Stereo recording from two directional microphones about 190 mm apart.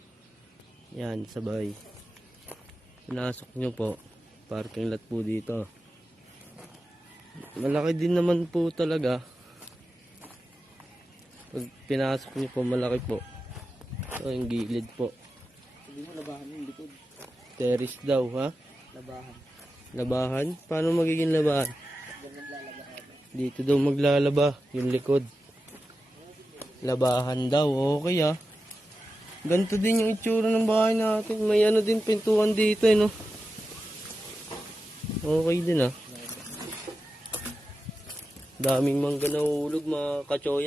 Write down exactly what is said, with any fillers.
Yan, sabay. Pinasok nyo po. Parking lot po dito. Malaki din naman po talaga. Pag pinasok nyo po, malaki po. Ito yung gilid po. Hindi mo labahan yung likod. Terrace daw, ha? Labahan. Labahan? Paano magiging labahan? Dito daw maglalaba yung likod. Labahan daw, okay ah. Ganito din yung itsura ng bahay natin. May ano din pintuan dito eh, no? Okay din ah. Daming mangga na hulog mga kachoya.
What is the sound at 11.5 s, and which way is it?
A man's voice, centre (ahead or behind).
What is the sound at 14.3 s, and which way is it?
A man's voice, 5° right (ahead or behind).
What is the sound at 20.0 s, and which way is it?
Speech, 15° left (ahead or behind).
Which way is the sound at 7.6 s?
5° right (ahead or behind).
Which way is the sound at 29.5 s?
15° left (ahead or behind).